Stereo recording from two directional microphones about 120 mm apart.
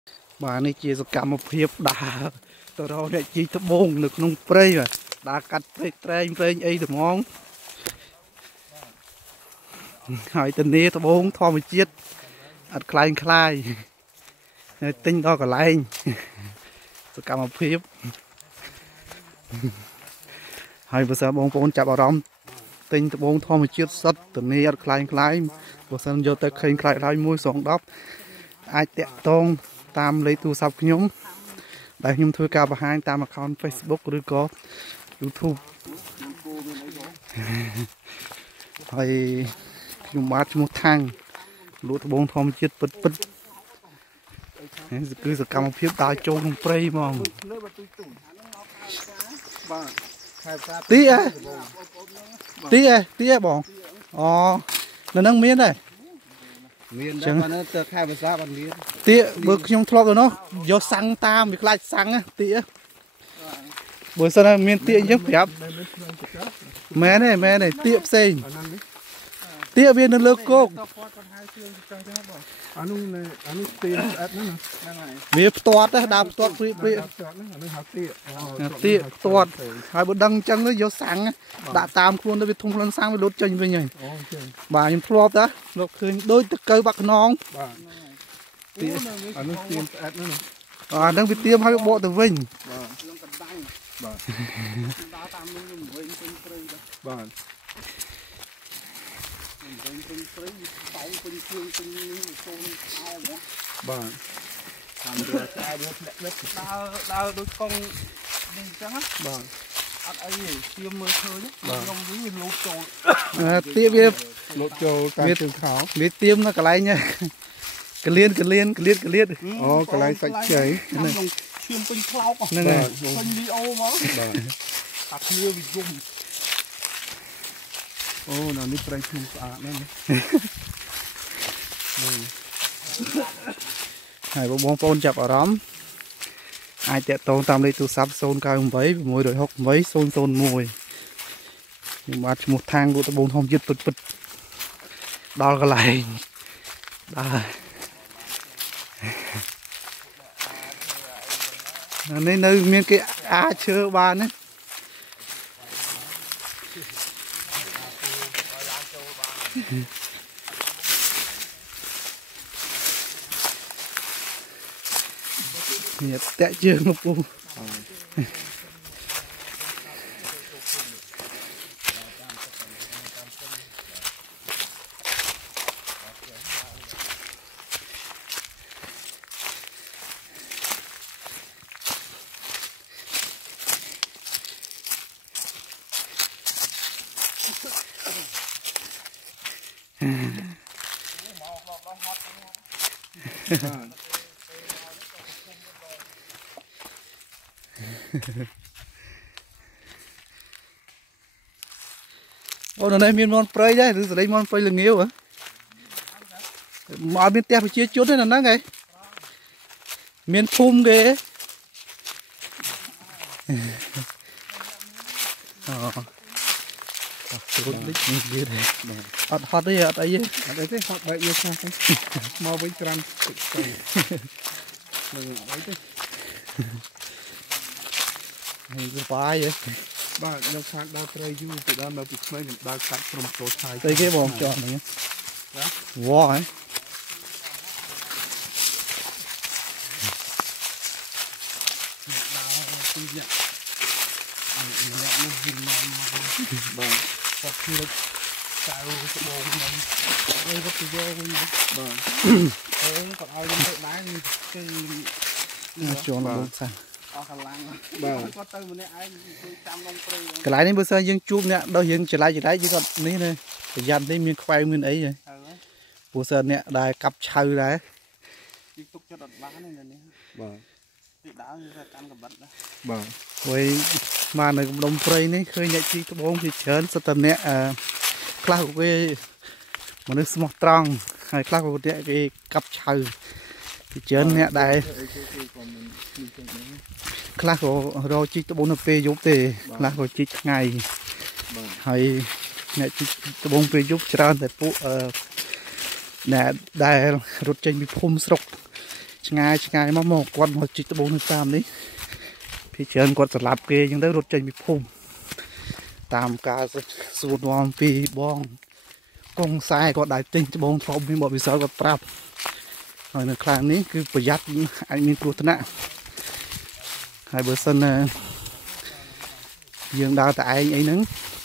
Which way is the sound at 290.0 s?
15° right (ahead or behind).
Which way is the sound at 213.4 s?
35° right (ahead or behind).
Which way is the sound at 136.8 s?
5° left (ahead or behind).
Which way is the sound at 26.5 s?
25° right (ahead or behind).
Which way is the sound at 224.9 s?
45° right (ahead or behind).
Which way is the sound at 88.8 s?
10° right (ahead or behind).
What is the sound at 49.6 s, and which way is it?
Speech, 25° right (ahead or behind).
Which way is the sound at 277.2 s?
25° right (ahead or behind).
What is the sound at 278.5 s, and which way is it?
Speech, 40° right (ahead or behind).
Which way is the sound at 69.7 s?
40° right (ahead or behind).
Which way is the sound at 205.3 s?
5° left (ahead or behind).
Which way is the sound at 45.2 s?
25° right (ahead or behind).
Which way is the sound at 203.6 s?
30° right (ahead or behind).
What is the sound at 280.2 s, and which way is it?
Speech, 20° right (ahead or behind).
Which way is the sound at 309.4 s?
35° right (ahead or behind).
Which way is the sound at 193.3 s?
15° right (ahead or behind).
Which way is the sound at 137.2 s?
5° right (ahead or behind).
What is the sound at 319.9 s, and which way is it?
Speech, 30° right (ahead or behind).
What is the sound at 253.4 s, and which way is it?
Speech, 5° left (ahead or behind).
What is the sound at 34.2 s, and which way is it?
Speech, 30° right (ahead or behind).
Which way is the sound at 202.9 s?
35° right (ahead or behind).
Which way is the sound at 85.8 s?
65° right (ahead or behind).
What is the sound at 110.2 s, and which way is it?
Speech, centre (ahead or behind).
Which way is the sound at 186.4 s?
30° left (ahead or behind).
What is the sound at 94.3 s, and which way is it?
Speech, 10° right (ahead or behind).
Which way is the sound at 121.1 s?
35° left (ahead or behind).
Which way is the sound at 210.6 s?
50° right (ahead or behind).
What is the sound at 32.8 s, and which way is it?
Speech, 25° right (ahead or behind).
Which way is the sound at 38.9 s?
35° right (ahead or behind).